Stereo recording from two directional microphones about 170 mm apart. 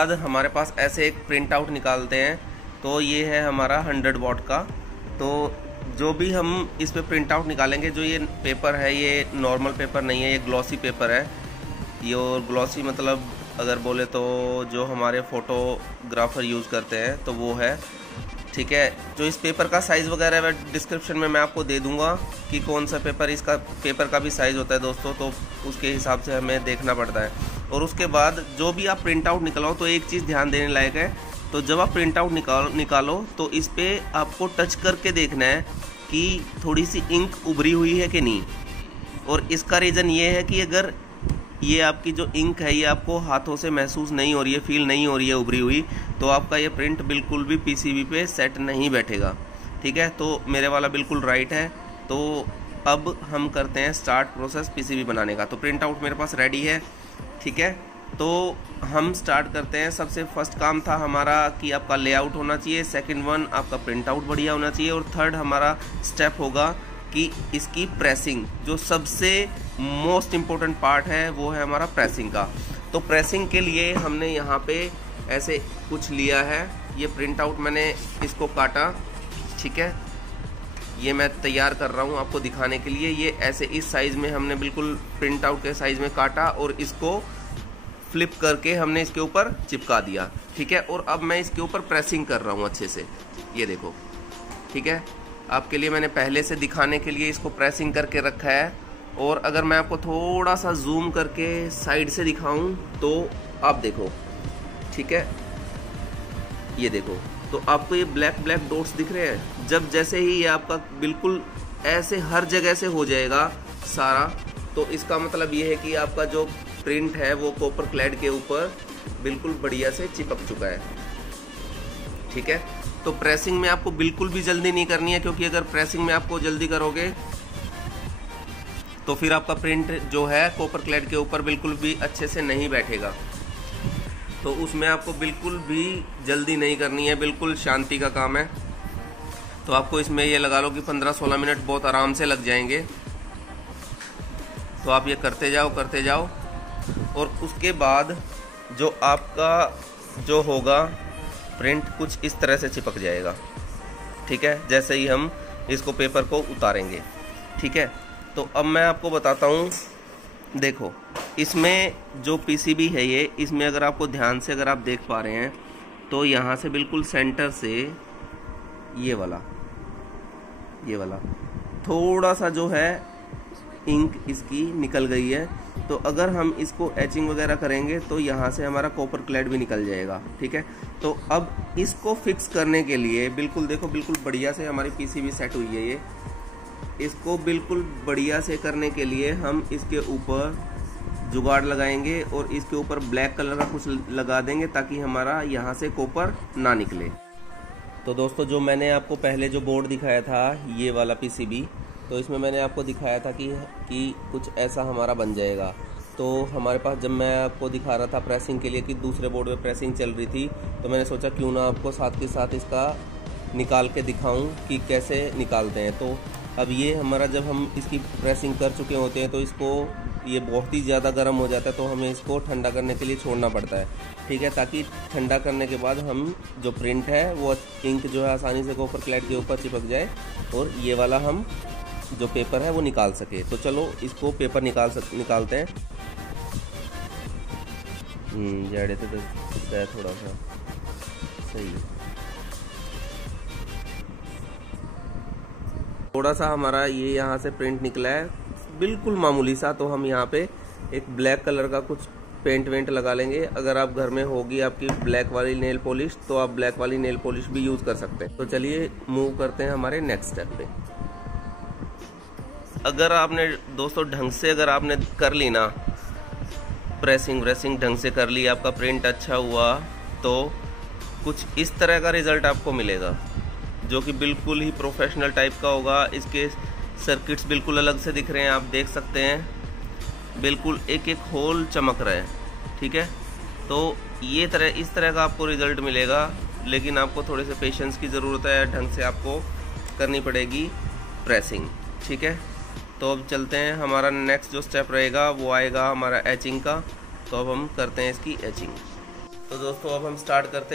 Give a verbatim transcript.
बाद हमारे पास ऐसे एक प्रिंट आउट निकालते हैं। तो ये है हमारा हंड्रेड वॉट का। तो जो भी हम इस पे प्रिंट आउट निकालेंगे, जो ये पेपर है ये नॉर्मल पेपर नहीं है, ये ग्लॉसी पेपर है। ये और ग्लॉसी मतलब अगर बोले तो जो हमारे फ़ोटोग्राफ़र यूज़ करते हैं तो वो है, ठीक है। जो इस पेपर का साइज़ वगैरह मैं डिस्क्रिप्शन में मैं आपको दे दूंगा कि कौन सा पेपर, इसका पेपर का भी साइज़ होता है दोस्तों, तो उसके हिसाब से हमें देखना पड़ता है। और उसके बाद जो भी आप प्रिंट आउट निकलाओ तो एक चीज़ ध्यान देने लायक है, तो जब आप प्रिंट आउट निकाल निकालो तो इस पर आपको टच करके देखना है कि थोड़ी सी इंक उभरी हुई है कि नहीं। और इसका रीज़न ये है कि अगर ये आपकी जो इंक है ये आपको हाथों से महसूस नहीं हो रही है, फील नहीं हो रही है उभरी हुई, तो आपका ये प्रिंट बिल्कुल भी पीसीबी पे सेट नहीं बैठेगा, ठीक है। तो मेरे वाला बिल्कुल राइट है। तो अब हम करते हैं स्टार्ट प्रोसेस पीसीबी बनाने का। तो प्रिंट आउट मेरे पास रेडी है, ठीक है। तो हम स्टार्ट करते हैं। सबसे फर्स्ट काम था हमारा कि आपका लेआउट होना चाहिए, सेकंड वन आपका प्रिंट आउट बढ़िया होना चाहिए, और थर्ड हमारा स्टेप होगा कि इसकी प्रेसिंग। जो सबसे मोस्ट इम्पोर्टेंट पार्ट है वो है हमारा प्रेसिंग का। तो प्रेसिंग के लिए हमने यहाँ पे ऐसे कुछ लिया है। ये प्रिंट आउट मैंने इसको काटा, ठीक है। ये मैं तैयार कर रहा हूँ आपको दिखाने के लिए। ये ऐसे इस साइज़ में हमने बिल्कुल प्रिंट आउट के साइज़ में काटा और इसको फ्लिप करके हमने इसके ऊपर चिपका दिया, ठीक है। और अब मैं इसके ऊपर प्रेसिंग कर रहा हूँ अच्छे से, ये देखो, ठीक है। आपके लिए मैंने पहले से दिखाने के लिए इसको प्रेसिंग करके रखा है। और अगर मैं आपको थोड़ा सा जूम करके साइड से दिखाऊं तो आप देखो, ठीक है, ये देखो, तो आपको ये ब्लैक ब्लैक डॉट्स दिख रहे हैं। जब जैसे ही ये आपका बिल्कुल ऐसे हर जगह से हो जाएगा सारा, तो इसका मतलब ये है कि आपका जो प्रिंट है वो कॉपर क्लैड के ऊपर बिल्कुल बढ़िया से चिपक चुका है, ठीक है। तो प्रेसिंग में आपको बिल्कुल भी जल्दी नहीं करनी है, क्योंकि अगर प्रेसिंग में आपको जल्दी करोगे तो फिर आपका प्रिंट जो है कॉपर क्लैड के ऊपर बिल्कुल भी अच्छे से नहीं बैठेगा। तो उसमें आपको बिल्कुल भी जल्दी नहीं करनी है, बिल्कुल शांति का काम है। तो आपको इसमें ये लगा लो कि पंद्रह सोलह मिनट बहुत आराम से लग जाएंगे। तो आप ये करते जाओ करते जाओ और उसके बाद जो आपका जो होगा प्रिंट कुछ इस तरह से चिपक जाएगा, ठीक है, जैसे ही हम इसको पेपर को उतारेंगे, ठीक है। तो अब मैं आपको बताता हूँ देखो इसमें जो पीसीबी है ये, इसमें अगर आपको ध्यान से अगर आप देख पा रहे हैं तो यहाँ से बिल्कुल सेंटर से ये वाला ये वाला थोड़ा सा जो है इंक इसकी निकल गई है। तो अगर हम इसको एचिंग वगैरह करेंगे तो यहाँ से हमारा कॉपर क्लैड भी निकल जाएगा, ठीक है। तो अब इसको फिक्स करने के लिए बिल्कुल देखो बिल्कुल बढ़िया से हमारी पीसीबी सेट हुई है ये। इसको बिल्कुल बढ़िया से करने के लिए हम इसके ऊपर जुगाड़ लगाएंगे और इसके ऊपर ब्लैक कलर का कुछ लगा देंगे ताकि हमारा यहाँ से कॉपर ना निकले। तो दोस्तों जो मैंने आपको पहले जो बोर्ड दिखाया था ये वाला पीसीबी, तो इसमें मैंने आपको दिखाया था कि कि कुछ ऐसा हमारा बन जाएगा। तो हमारे पास जब मैं आपको दिखा रहा था प्रेसिंग के लिए कि दूसरे बोर्ड पे प्रेसिंग चल रही थी, तो मैंने सोचा क्यों ना आपको साथ के साथ इसका निकाल के दिखाऊं कि कैसे निकालते हैं। तो अब ये हमारा जब हम इसकी प्रेसिंग कर चुके होते हैं तो इसको ये बहुत ही ज़्यादा गर्म हो जाता है, तो हमें इसको ठंडा करने के लिए छोड़ना पड़ता है, ठीक है, ताकि ठंडा करने के बाद हम जो प्रिंट है वो इंक जो है आसानी से कॉपर क्लैड के ऊपर चिपक जाए और ये वाला हम जो पेपर है वो निकाल सके। तो चलो इसको पेपर निकाल सक निकालते हैं। हम्म जाड़े तो है थोड़ा सा सही है। थोड़ा सा हमारा ये यहाँ से प्रिंट निकला है बिल्कुल मामूली सा, तो हम यहाँ पे एक ब्लैक कलर का कुछ पेंट वेंट लगा लेंगे। अगर आप घर में होगी आपकी ब्लैक वाली नेल पॉलिश तो आप ब्लैक वाली नेल पॉलिश भी यूज़ कर सकते हैं। तो चलिए मूव करते हैं हमारे नेक्स्ट स्टेप पे। अगर आपने दोस्तों ढंग से अगर आपने कर ली ना प्रेसिंग व्रेसिंग ढंग से कर ली, आपका प्रिंट अच्छा हुआ, तो कुछ इस तरह का रिज़ल्ट आपको मिलेगा जो कि बिल्कुल ही प्रोफेशनल टाइप का होगा। इसके सर्किट्स बिल्कुल अलग से दिख रहे हैं, आप देख सकते हैं बिल्कुल एक एक होल चमक रहा है, ठीक है। तो ये तरह इस तरह का आपको रिज़ल्ट मिलेगा, लेकिन आपको थोड़े से पेशेंस की ज़रूरत है, ढंग से आपको करनी पड़ेगी प्रेसिंग, ठीक है। तो अब चलते हैं, हमारा नेक्स्ट जो स्टेप रहेगा वो आएगा हमारा एचिंग का। तो अब हम करते हैं इसकी एचिंग। तो दोस्तों अब हम स्टार्ट करते हैं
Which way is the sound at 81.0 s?
Centre (ahead or behind).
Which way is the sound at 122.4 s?
Centre (ahead or behind).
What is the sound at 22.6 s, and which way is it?
Speech, centre (ahead or behind).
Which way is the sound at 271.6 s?
5° right (ahead or behind).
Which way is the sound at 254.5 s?
5° right (ahead or behind).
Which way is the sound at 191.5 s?
5° right (ahead or behind).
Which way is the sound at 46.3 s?
5° right (ahead or behind).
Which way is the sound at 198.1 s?
50° right (ahead or behind).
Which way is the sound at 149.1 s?
5° right (ahead or behind).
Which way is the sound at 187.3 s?
5° right (ahead or behind).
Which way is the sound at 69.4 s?
Centre (ahead or behind).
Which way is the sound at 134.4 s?
10° right (ahead or behind).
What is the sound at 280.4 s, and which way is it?
Speech, 5° right (ahead or behind).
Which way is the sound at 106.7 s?
Centre (ahead or behind).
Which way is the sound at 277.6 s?
5° right (ahead or behind).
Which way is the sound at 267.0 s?
10° right (ahead or behind).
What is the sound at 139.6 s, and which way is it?
A man's voice, centre (ahead or behind).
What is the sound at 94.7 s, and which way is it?
A man's voice, 5° right (ahead or behind).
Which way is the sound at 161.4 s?
Centre (ahead or behind).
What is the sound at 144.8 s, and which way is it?
A man's voice, 5° right (ahead or behind).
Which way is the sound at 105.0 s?
Centre (ahead or behind).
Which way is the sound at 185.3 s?
5° right (ahead or behind).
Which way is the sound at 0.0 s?
10° right (ahead or behind).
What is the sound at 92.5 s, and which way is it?
Speech, 5° right (ahead or behind).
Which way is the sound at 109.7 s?
Centre (ahead or behind).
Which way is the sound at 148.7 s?
20° right (ahead or behind).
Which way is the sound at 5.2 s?
15° left (ahead or behind).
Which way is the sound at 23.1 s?
10° right (ahead or behind).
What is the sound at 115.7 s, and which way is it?
Speech, 5° right (ahead or behind).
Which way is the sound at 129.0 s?
Centre (ahead or behind).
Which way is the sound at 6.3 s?
5° right (ahead or behind).